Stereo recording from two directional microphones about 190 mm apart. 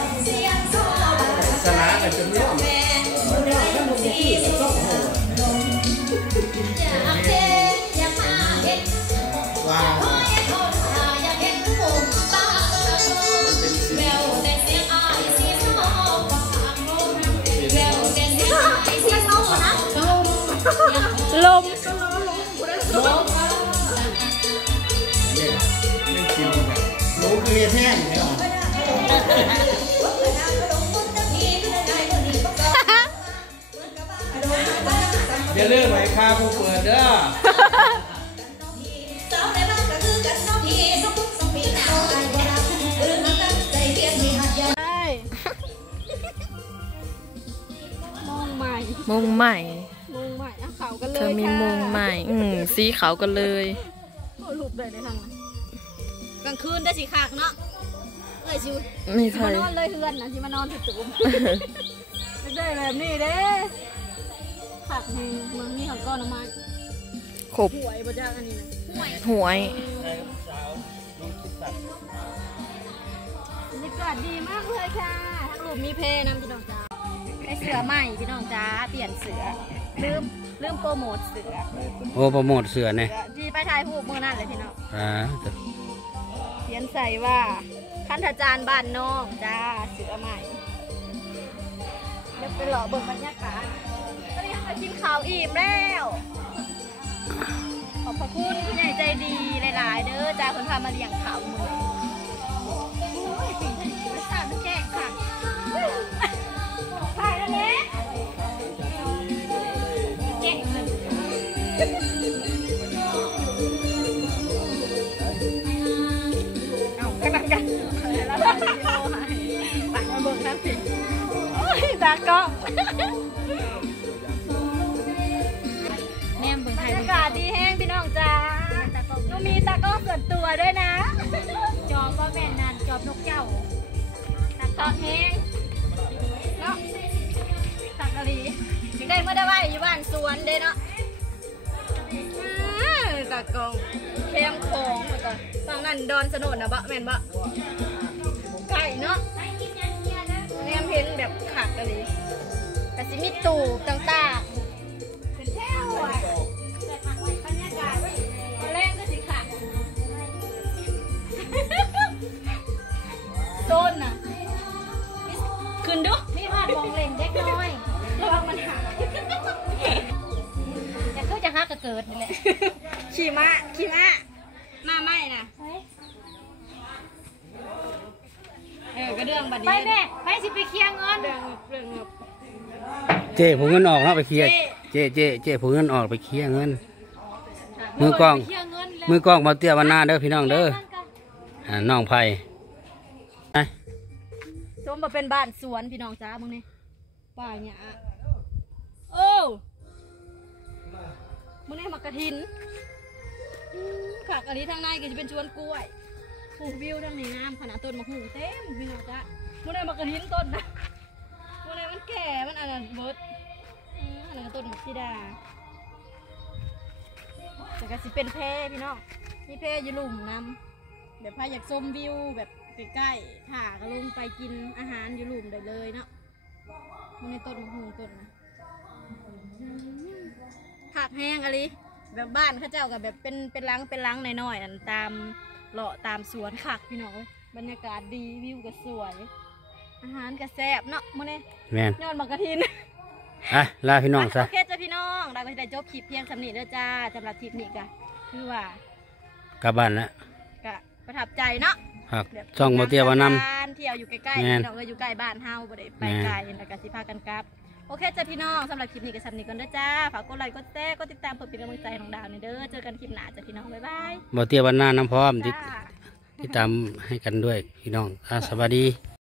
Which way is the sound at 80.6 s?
15° right (ahead or behind).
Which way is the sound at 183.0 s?
20° right (ahead or behind).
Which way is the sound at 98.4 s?
10° right (ahead or behind).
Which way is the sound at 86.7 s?
15° right (ahead or behind).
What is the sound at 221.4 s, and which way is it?
A woman's voice, 50° left (ahead or behind).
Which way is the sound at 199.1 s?
55° right (ahead or behind).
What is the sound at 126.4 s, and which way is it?
Music, 60° left (ahead or behind).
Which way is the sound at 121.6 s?
15° right (ahead or behind).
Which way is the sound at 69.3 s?
10° right (ahead or behind).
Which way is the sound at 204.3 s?
45° right (ahead or behind).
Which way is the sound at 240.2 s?
15° right (ahead or behind).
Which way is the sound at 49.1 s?
10° right (ahead or behind).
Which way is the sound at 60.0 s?
10° right (ahead or behind).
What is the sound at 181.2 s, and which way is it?
A woman's voice, 60° right (ahead or behind).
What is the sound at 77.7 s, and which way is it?
Speech, 20° right (ahead or behind).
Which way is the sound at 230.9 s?
55° left (ahead or behind).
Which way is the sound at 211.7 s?
40° right (ahead or behind).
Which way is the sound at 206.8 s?
55° right (ahead or behind).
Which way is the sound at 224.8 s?
60° left (ahead or behind).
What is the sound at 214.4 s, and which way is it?
Speech, 45° right (ahead or behind).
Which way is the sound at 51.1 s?
5° right (ahead or behind).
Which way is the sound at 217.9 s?
10° right (ahead or behind).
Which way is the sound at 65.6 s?
15° left (ahead or behind).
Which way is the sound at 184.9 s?
5° right (ahead or behind).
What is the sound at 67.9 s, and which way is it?
Speech, 55° left (ahead or behind).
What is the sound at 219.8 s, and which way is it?
Speech, 25° left (ahead or behind).